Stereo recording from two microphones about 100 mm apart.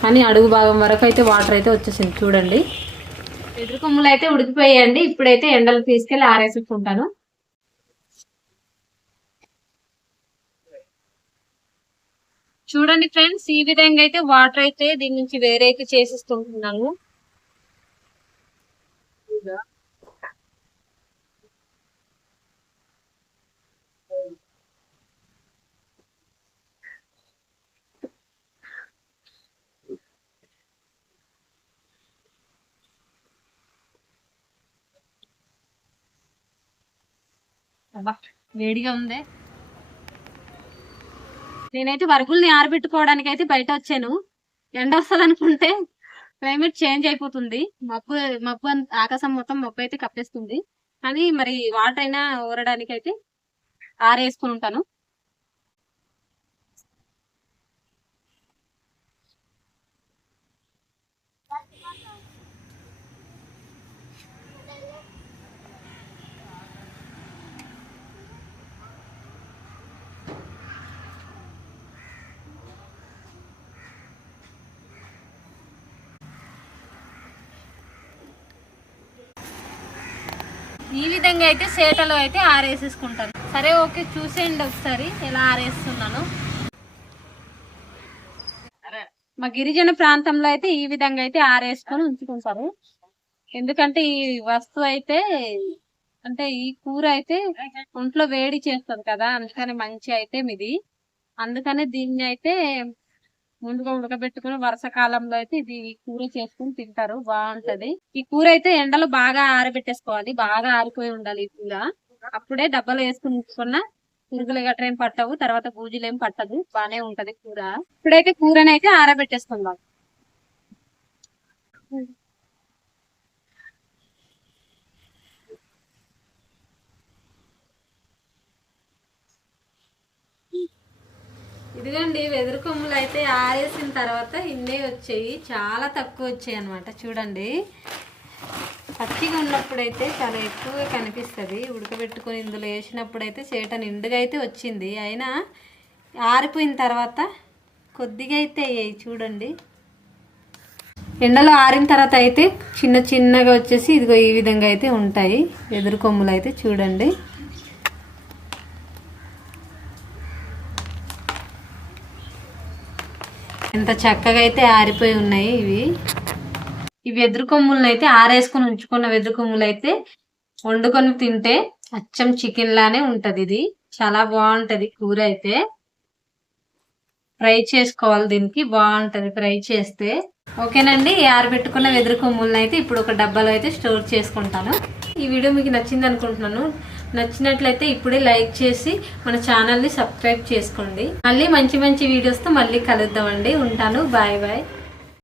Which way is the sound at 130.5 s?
Centre (ahead or behind).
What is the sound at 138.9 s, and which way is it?
A woman's voice, 10° left (ahead or behind).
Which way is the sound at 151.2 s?
10° left (ahead or behind).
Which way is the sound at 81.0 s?
Centre (ahead or behind).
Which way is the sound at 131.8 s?
Centre (ahead or behind).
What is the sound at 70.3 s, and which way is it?
Vehicle, 40° right (ahead or behind).